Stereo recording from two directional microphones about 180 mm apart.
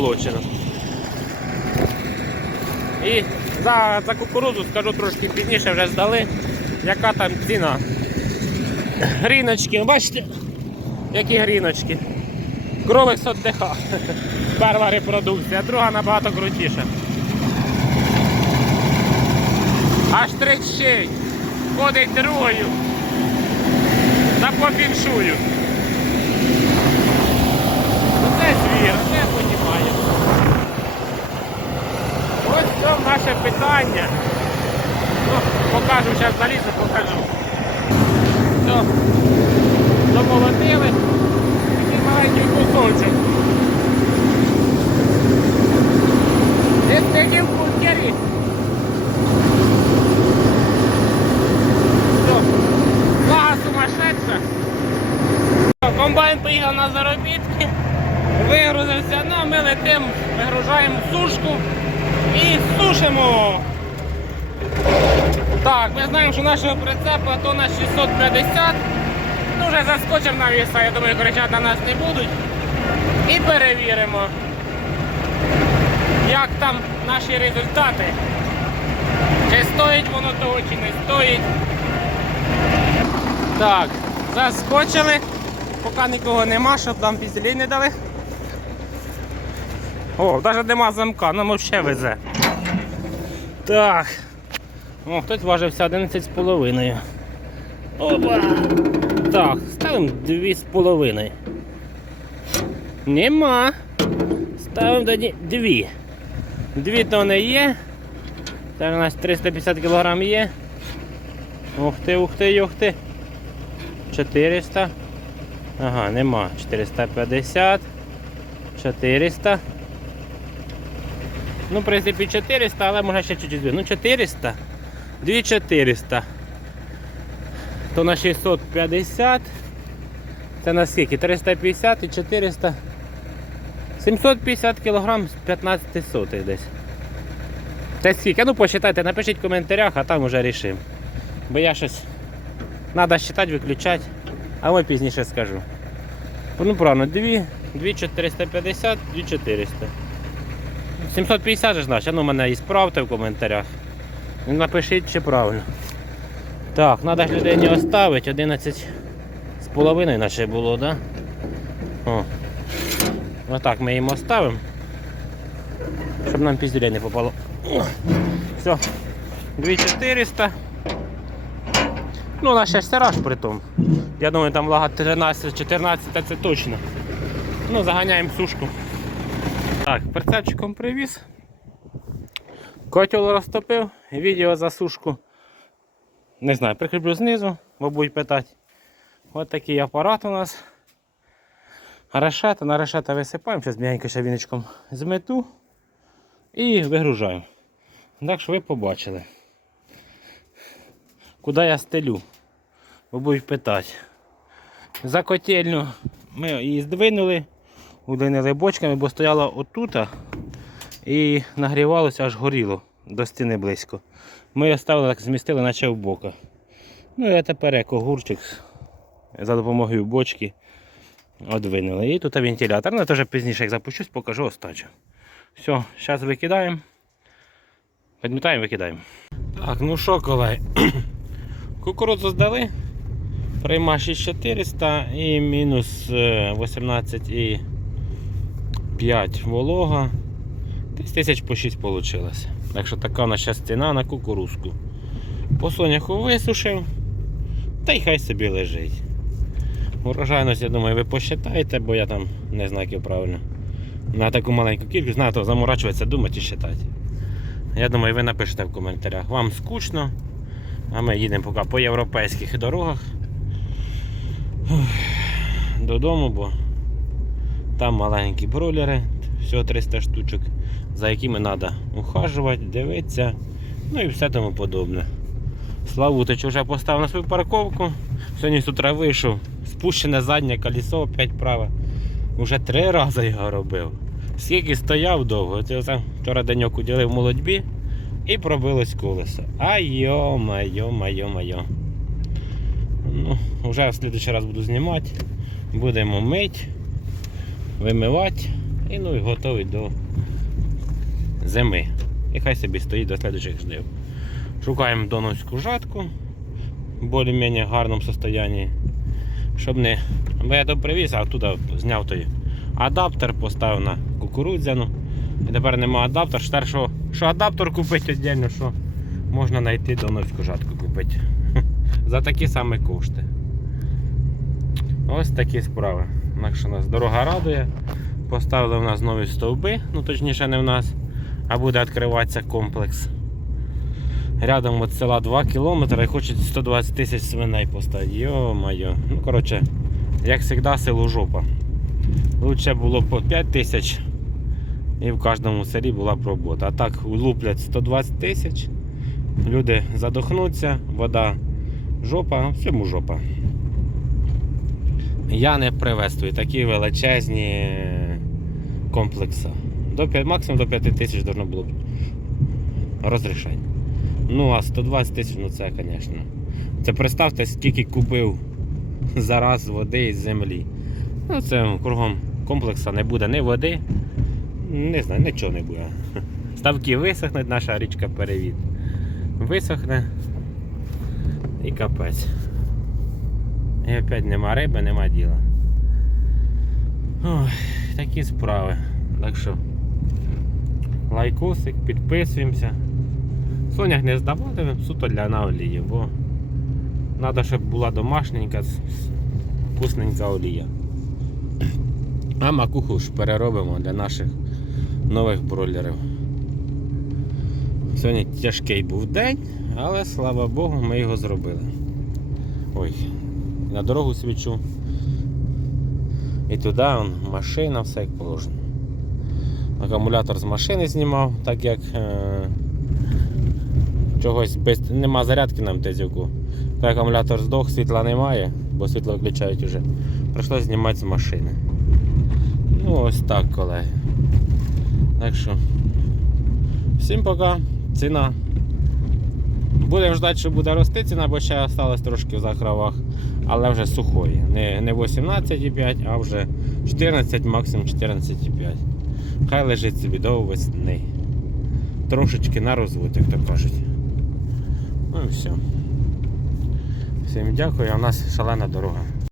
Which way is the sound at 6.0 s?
10° right (ahead or behind).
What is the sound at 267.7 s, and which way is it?
Speech, 35° right (ahead or behind).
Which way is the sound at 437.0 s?
35° right (ahead or behind).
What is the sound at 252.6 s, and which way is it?
Speech, 45° right (ahead or behind).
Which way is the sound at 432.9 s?
35° right (ahead or behind).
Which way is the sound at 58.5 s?
25° right (ahead or behind).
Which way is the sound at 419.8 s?
30° right (ahead or behind).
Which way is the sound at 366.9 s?
55° right (ahead or behind).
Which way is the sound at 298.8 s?
50° right (ahead or behind).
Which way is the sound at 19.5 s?
25° right (ahead or behind).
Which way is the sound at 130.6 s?
10° left (ahead or behind).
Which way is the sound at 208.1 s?
15° right (ahead or behind).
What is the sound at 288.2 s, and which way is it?
Speech, 40° right (ahead or behind).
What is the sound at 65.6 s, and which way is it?
Speech, 25° right (ahead or behind).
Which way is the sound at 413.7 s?
30° right (ahead or behind).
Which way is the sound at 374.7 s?
50° right (ahead or behind).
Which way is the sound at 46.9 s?
20° left (ahead or behind).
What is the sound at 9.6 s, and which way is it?
Speech, 45° right (ahead or behind).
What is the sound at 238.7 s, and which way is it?
Speech, 35° right (ahead or behind).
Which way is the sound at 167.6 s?
20° right (ahead or behind).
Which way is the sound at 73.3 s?
20° right (ahead or behind).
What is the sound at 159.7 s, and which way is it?
Speech, centre (ahead or behind).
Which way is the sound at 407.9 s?
50° right (ahead or behind).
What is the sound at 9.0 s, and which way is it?
Speech, 10° right (ahead or behind).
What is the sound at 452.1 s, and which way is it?
Speech, 55° right (ahead or behind).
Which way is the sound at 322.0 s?
Centre (ahead or behind).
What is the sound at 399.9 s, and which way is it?
Speech, 15° right (ahead or behind).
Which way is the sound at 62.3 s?
30° right (ahead or behind).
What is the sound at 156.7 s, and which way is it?
Speech, 5° right (ahead or behind).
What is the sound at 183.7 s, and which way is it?
Speech, 15° right (ahead or behind).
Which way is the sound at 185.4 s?
40° right (ahead or behind).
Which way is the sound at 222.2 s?
10° right (ahead or behind).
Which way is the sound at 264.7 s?
35° right (ahead or behind).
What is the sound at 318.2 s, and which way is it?
Speech, 25° left (ahead or behind).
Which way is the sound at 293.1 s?
45° right (ahead or behind).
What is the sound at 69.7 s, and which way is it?
Speech, 15° right (ahead or behind).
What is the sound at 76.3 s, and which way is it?
Speech, 20° right (ahead or behind).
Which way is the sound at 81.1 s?
35° right (ahead or behind).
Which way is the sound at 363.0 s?
50° right (ahead or behind).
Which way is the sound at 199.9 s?
50° right (ahead or behind).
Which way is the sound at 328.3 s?
20° right (ahead or behind).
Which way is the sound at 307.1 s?
40° right (ahead or behind).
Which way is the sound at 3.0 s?
5° left (ahead or behind).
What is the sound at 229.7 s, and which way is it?
Speech, 20° right (ahead or behind).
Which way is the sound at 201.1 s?
35° right (ahead or behind).